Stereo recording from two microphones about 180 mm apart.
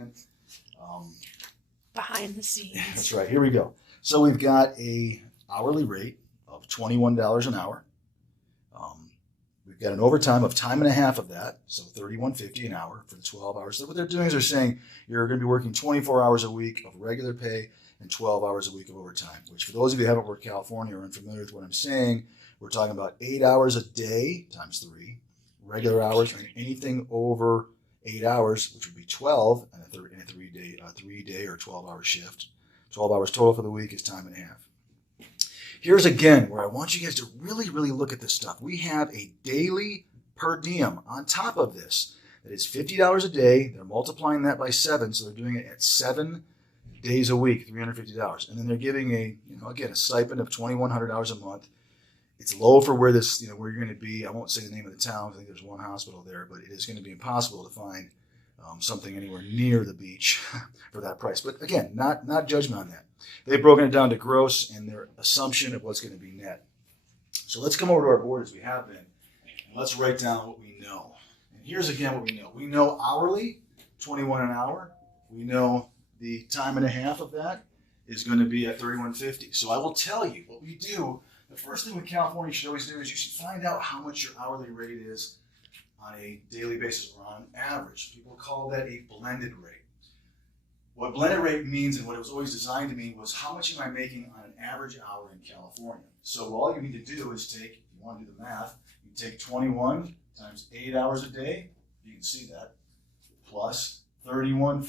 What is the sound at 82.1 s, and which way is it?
Speech, 5° left (ahead or behind).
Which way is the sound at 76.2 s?
5° left (ahead or behind).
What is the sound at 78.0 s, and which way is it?
Speech, 10° left (ahead or behind).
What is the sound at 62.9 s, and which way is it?
Speech, 5° left (ahead or behind).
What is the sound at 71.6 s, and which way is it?
Speech, 10° left (ahead or behind).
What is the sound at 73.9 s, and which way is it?
Speech, 10° left (ahead or behind).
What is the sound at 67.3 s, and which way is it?
Scissors, 5° right (ahead or behind).